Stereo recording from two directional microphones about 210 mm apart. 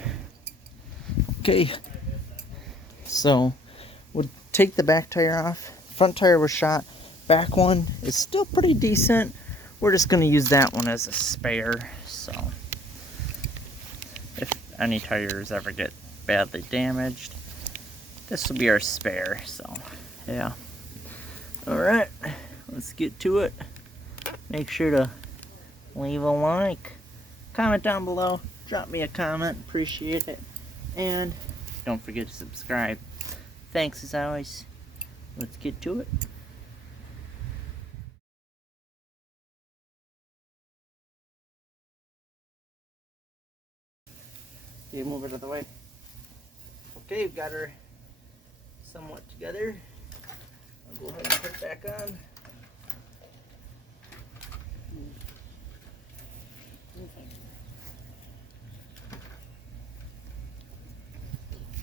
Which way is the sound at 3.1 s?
20° left (ahead or behind).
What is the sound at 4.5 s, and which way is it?
Speech, 15° left (ahead or behind).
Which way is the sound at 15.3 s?
5° right (ahead or behind).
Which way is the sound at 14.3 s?
Centre (ahead or behind).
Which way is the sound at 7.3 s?
25° left (ahead or behind).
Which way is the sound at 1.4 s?
25° left (ahead or behind).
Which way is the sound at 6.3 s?
15° left (ahead or behind).